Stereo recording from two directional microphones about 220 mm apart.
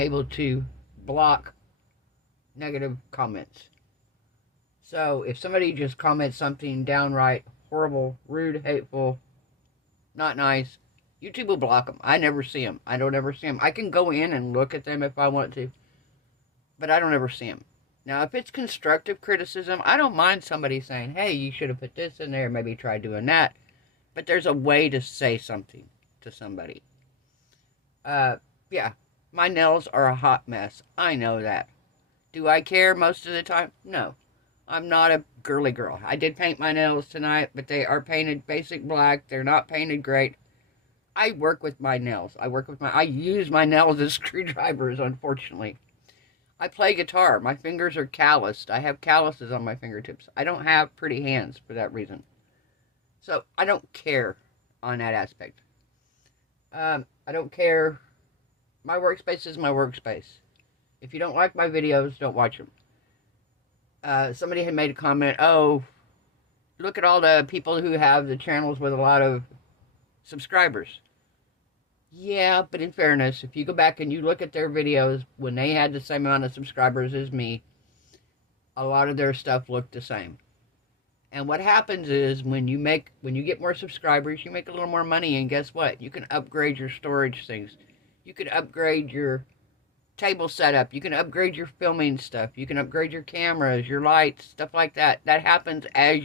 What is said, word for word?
able to block negative comments. So if somebody just comments something downright horrible, rude, hateful, not nice, YouTube will block them. I never see them. I don't ever see them. I can go in and look at them if I want to, but I don't ever see them. Now, if it's constructive criticism, I don't mind somebody saying, hey, you should have put this in there, maybe try doing that. But there's a way to say something to somebody. Uh, yeah, my nails are a hot mess. I know that. Do I care most of the time? No. I'm not a girly girl. I did paint my nails tonight, but they are painted basic black. They're not painted great. I work with my nails. I work with my... I use my nails as screwdrivers, unfortunately. I play guitar. My fingers are calloused. I have calluses on my fingertips. I don't have pretty hands for that reason. So, I don't care on that aspect. Um, I don't care. My workspace is my workspace. If you don't like my videos, don't watch them. Uh, somebody had made a comment, oh, look at all the people who have the channels with a lot of subscribers. Yeah, but in fairness, if you go back and you look at their videos when they had the same amount of subscribers as me, a lot of their stuff looked the same. And what happens is when you make when you get more subscribers, you make a little more money, and guess what? You can upgrade your storage things. You can upgrade your table setup. You can upgrade your filming stuff. You can upgrade your cameras, your lights, stuff like that. That happens as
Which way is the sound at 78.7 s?
40° left (ahead or behind).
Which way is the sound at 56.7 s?
40° left (ahead or behind).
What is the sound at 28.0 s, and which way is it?
Speech, 35° left (ahead or behind).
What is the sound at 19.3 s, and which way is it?
Speech, 40° left (ahead or behind).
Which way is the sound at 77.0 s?
40° left (ahead or behind).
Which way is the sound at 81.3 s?
45° left (ahead or behind).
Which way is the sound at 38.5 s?
40° left (ahead or behind).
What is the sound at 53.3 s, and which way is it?
Speech, 40° left (ahead or behind).